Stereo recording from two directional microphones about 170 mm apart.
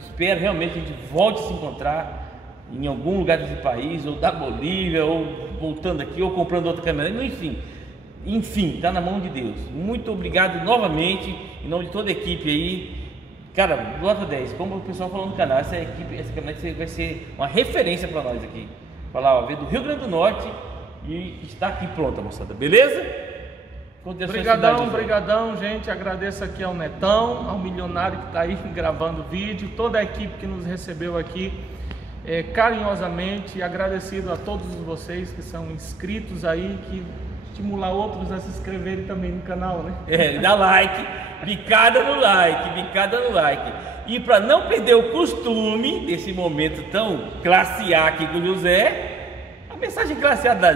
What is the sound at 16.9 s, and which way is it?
A man's voice, 15° right (ahead or behind).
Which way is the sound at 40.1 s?
15° right (ahead or behind).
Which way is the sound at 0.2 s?
15° right (ahead or behind).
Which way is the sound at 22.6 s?
20° right (ahead or behind).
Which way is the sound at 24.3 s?
10° right (ahead or behind).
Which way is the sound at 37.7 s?
5° left (ahead or behind).